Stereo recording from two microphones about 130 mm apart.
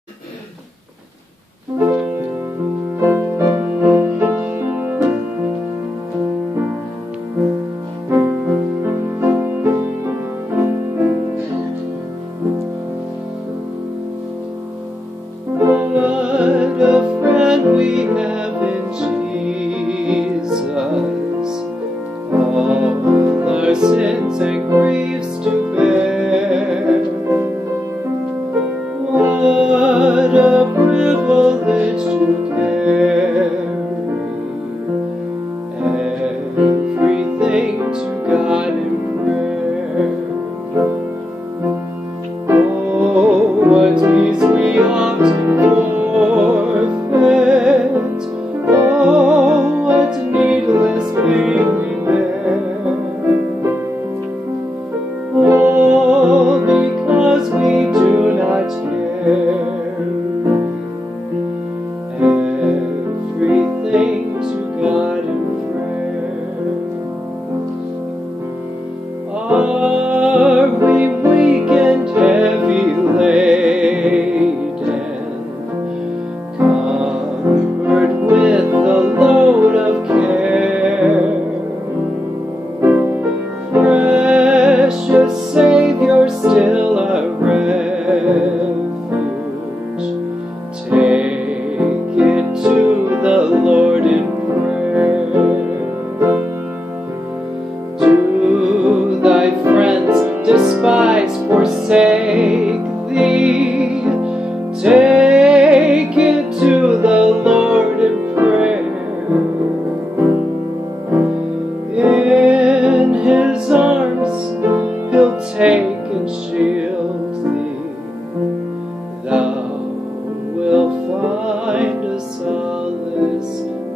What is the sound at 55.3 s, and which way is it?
Music, 15° right (ahead or behind).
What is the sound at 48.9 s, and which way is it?
Music, 10° right (ahead or behind).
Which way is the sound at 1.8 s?
15° right (ahead or behind).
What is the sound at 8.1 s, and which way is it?
Music, 20° right (ahead or behind).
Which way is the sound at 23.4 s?
5° right (ahead or behind).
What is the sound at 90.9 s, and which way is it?
Music, 10° right (ahead or behind).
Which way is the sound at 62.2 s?
10° right (ahead or behind).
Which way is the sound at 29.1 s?
10° right (ahead or behind).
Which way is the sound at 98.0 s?
10° right (ahead or behind).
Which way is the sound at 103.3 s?
5° right (ahead or behind).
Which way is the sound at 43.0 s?
10° right (ahead or behind).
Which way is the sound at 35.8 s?
5° right (ahead or behind).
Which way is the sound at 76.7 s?
10° right (ahead or behind).